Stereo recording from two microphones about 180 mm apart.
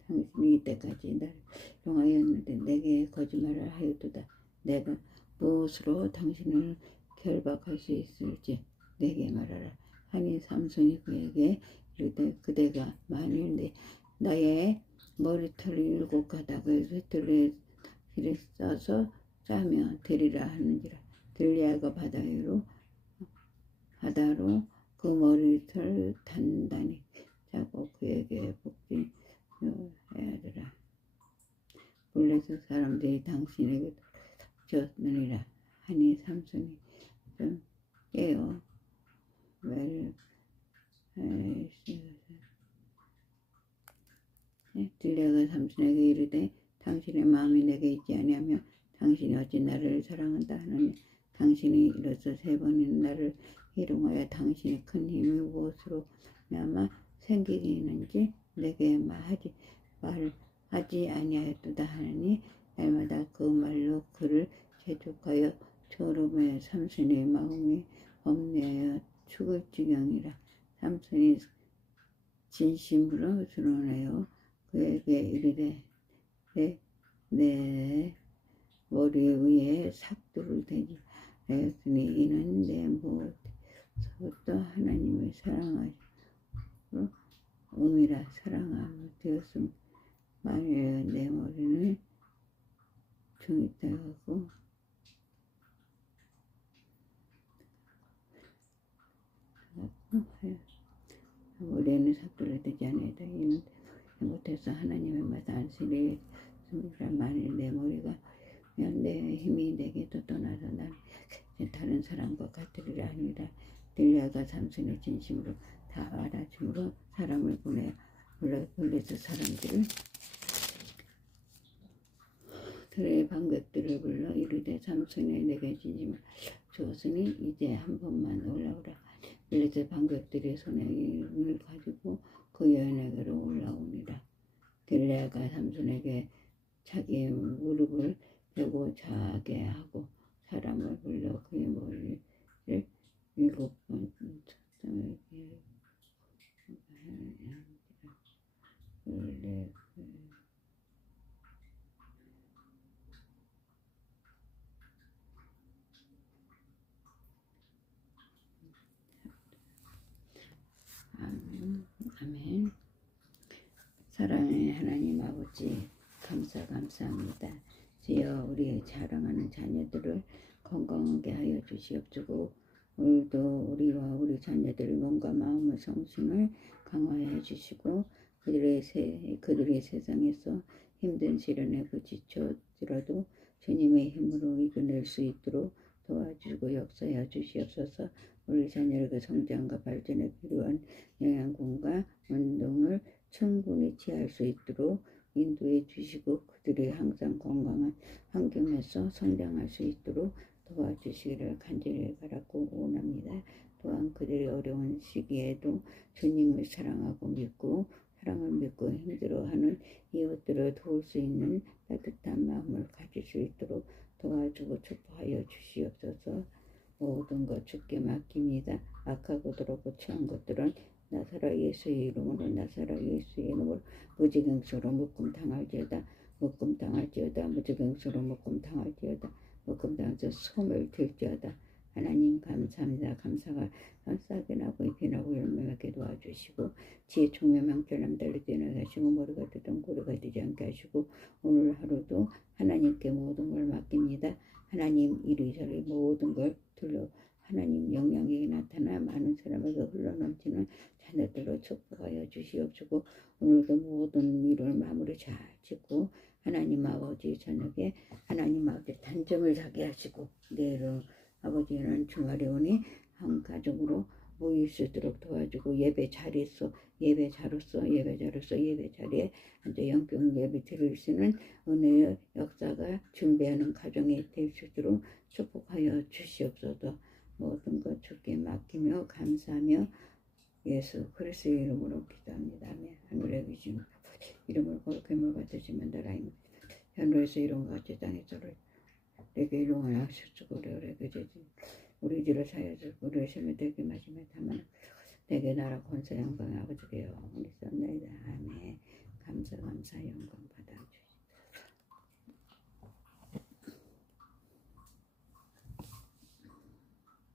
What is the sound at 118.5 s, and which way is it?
Speech, 20° left (ahead or behind).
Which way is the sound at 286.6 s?
15° left (ahead or behind).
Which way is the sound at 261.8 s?
15° left (ahead or behind).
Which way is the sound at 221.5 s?
10° left (ahead or behind).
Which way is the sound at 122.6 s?
25° left (ahead or behind).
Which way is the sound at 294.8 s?
15° left (ahead or behind).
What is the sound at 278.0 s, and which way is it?
Speech, 15° left (ahead or behind).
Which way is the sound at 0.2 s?
20° left (ahead or behind).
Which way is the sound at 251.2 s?
15° left (ahead or behind).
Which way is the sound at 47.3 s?
25° left (ahead or behind).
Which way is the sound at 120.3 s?
15° left (ahead or behind).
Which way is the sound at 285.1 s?
15° left (ahead or behind).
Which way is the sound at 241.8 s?
5° left (ahead or behind).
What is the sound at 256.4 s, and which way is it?
Speech, 15° left (ahead or behind).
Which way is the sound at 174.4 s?
20° left (ahead or behind).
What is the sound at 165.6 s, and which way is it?
Speech, 15° left (ahead or behind).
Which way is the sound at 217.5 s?
40° right (ahead or behind).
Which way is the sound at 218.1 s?
10° left (ahead or behind).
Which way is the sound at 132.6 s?
25° left (ahead or behind).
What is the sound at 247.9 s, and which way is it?
Speech, 15° left (ahead or behind).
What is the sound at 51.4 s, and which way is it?
Speech, 20° left (ahead or behind).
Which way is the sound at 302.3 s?
10° right (ahead or behind).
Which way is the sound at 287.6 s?
15° left (ahead or behind).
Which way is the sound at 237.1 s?
15° left (ahead or behind).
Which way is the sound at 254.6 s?
10° left (ahead or behind).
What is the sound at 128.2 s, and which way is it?
Speech, 25° left (ahead or behind).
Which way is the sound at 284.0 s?
15° left (ahead or behind).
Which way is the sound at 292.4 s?
15° left (ahead or behind).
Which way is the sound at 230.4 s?
15° left (ahead or behind).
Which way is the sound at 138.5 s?
25° left (ahead or behind).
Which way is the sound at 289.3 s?
15° left (ahead or behind).